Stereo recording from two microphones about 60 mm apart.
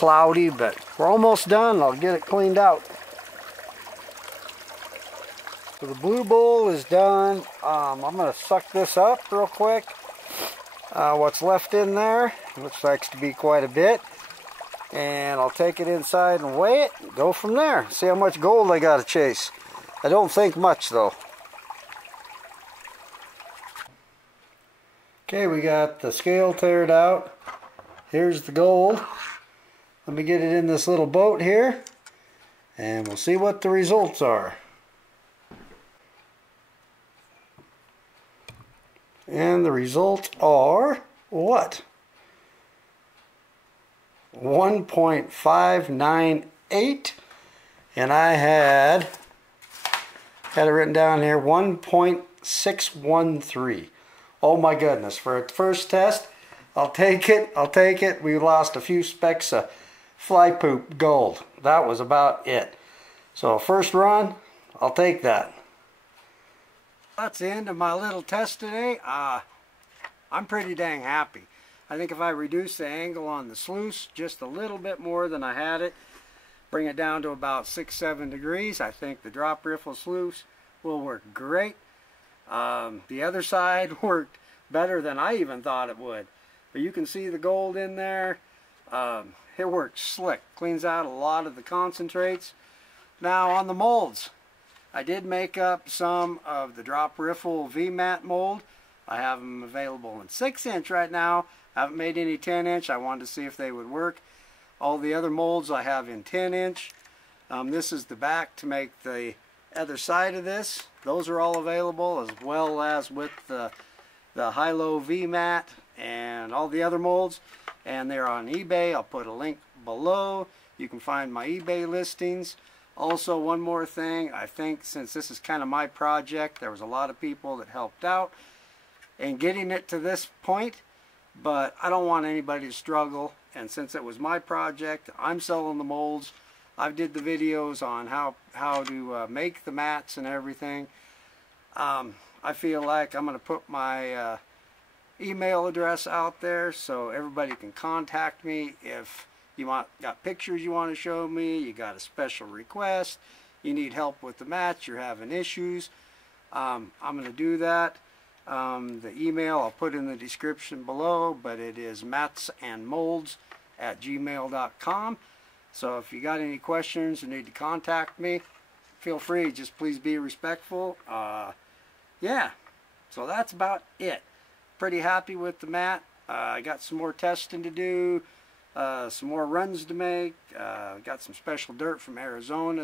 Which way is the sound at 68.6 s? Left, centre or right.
Centre.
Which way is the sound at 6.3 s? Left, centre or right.
Centre.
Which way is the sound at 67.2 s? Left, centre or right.
Centre.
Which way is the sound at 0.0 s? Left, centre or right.
Centre.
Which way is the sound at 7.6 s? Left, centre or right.
Right.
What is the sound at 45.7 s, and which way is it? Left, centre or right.
Speech, centre.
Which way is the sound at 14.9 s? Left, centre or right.
Right.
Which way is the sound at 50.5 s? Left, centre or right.
Centre.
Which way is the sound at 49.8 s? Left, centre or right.
Left.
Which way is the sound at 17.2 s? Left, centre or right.
Centre.